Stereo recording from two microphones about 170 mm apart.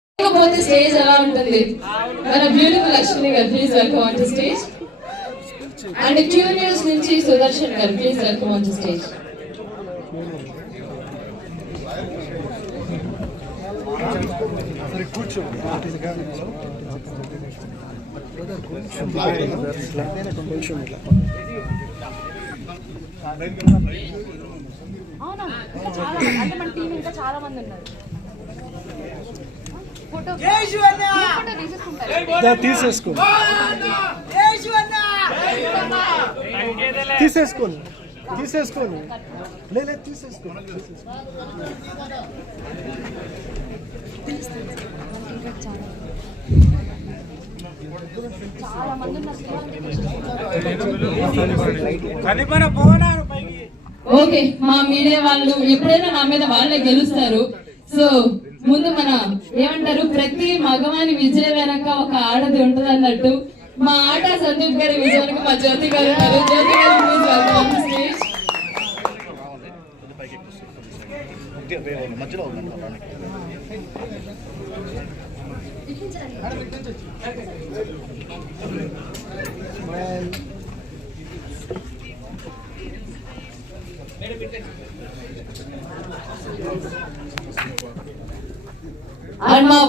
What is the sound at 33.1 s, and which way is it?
Speech, 25° left (ahead or behind).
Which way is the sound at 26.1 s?
90° right.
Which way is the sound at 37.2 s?
65° right (ahead or behind).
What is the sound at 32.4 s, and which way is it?
A man's voice, 85° right.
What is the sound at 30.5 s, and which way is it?
A man's voice, 25° left (ahead or behind).